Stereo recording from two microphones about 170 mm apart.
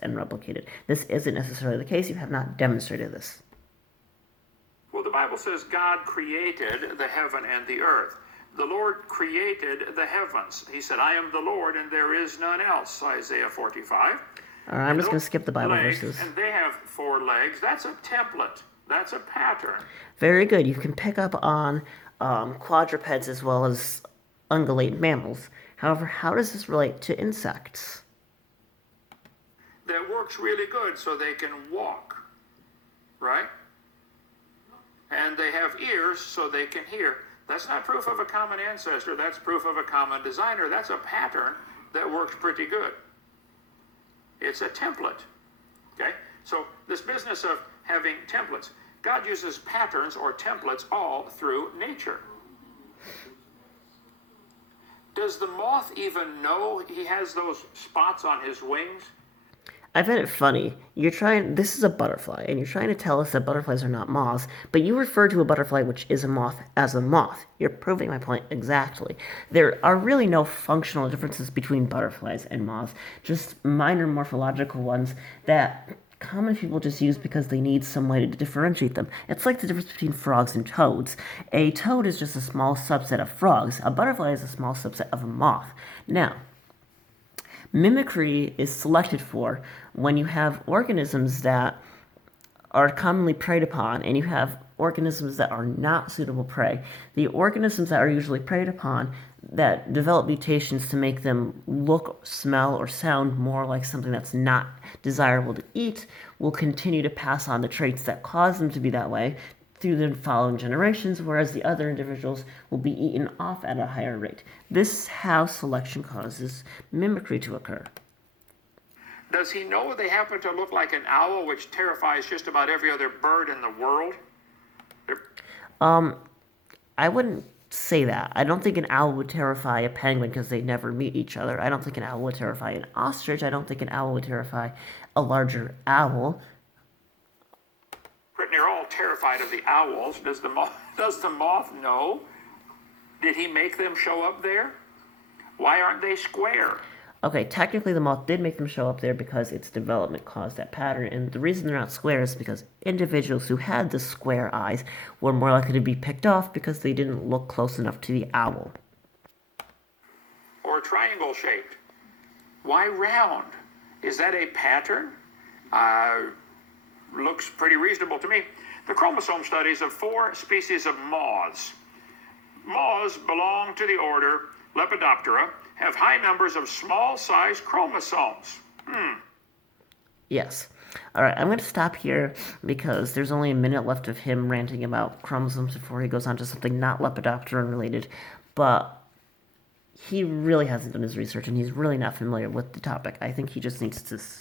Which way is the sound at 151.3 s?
Centre (ahead or behind).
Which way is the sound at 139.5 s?
45° left (ahead or behind).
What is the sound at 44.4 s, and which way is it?
Speech, 40° left (ahead or behind).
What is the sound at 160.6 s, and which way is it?
Speech, 45° left (ahead or behind).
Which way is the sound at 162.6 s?
50° left (ahead or behind).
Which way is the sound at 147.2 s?
5° right (ahead or behind).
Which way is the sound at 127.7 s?
Centre (ahead or behind).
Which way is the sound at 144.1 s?
35° left (ahead or behind).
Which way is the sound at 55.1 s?
40° left (ahead or behind).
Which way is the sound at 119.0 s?
45° left (ahead or behind).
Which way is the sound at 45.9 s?
45° left (ahead or behind).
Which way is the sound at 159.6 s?
40° left (ahead or behind).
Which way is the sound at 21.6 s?
Centre (ahead or behind).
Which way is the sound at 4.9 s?
40° left (ahead or behind).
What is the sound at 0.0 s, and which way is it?
Speech, 5° left (ahead or behind).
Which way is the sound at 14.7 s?
Centre (ahead or behind).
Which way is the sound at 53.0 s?
10° left (ahead or behind).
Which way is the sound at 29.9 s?
45° left (ahead or behind).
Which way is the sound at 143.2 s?
45° left (ahead or behind).